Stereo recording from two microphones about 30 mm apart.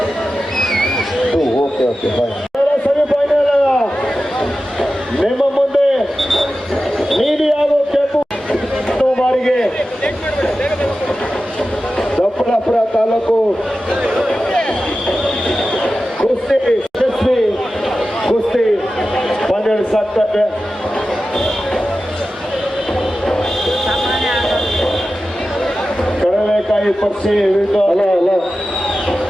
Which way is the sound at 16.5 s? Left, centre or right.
Centre.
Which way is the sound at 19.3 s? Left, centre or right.
Centre.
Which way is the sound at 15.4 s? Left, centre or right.
Left.